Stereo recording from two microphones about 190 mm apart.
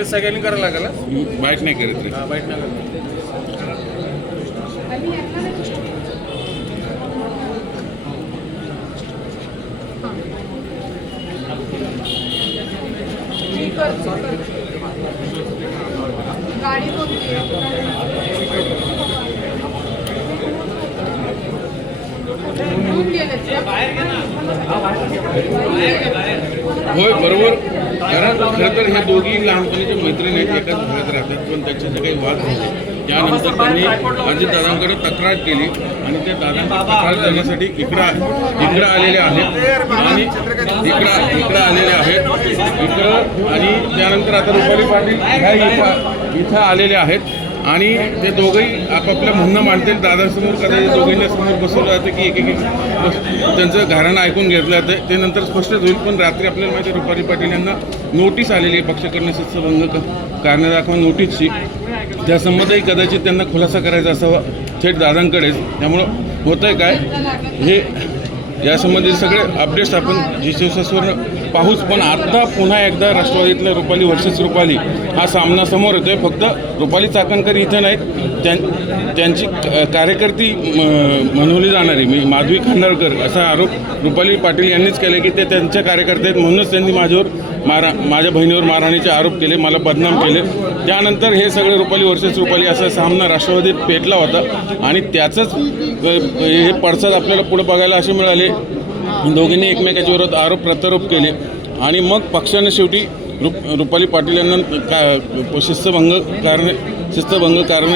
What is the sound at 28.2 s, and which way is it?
A man's voice, 55° right (ahead or behind).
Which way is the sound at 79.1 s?
40° right (ahead or behind).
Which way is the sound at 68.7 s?
60° right (ahead or behind).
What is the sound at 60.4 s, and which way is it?
Speech, 65° right (ahead or behind).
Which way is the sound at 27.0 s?
45° right (ahead or behind).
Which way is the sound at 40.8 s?
55° right (ahead or behind).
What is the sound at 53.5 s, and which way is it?
A man's voice, 65° right (ahead or behind).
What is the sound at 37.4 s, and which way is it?
A man's voice, 65° right (ahead or behind).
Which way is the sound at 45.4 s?
55° right (ahead or behind).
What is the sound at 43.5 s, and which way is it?
Speech, 60° right (ahead or behind).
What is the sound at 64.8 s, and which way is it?
A man's voice, 65° right (ahead or behind).